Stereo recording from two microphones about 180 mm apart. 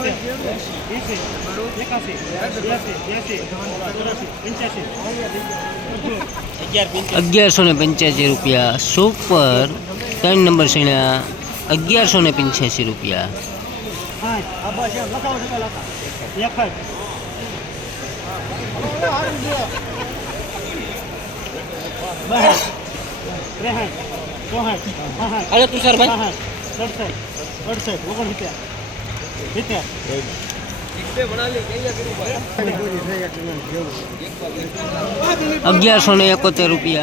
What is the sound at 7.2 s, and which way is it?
Speech, 10° left (ahead or behind).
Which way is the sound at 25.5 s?
60° right (ahead or behind).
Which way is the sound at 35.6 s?
10° left (ahead or behind).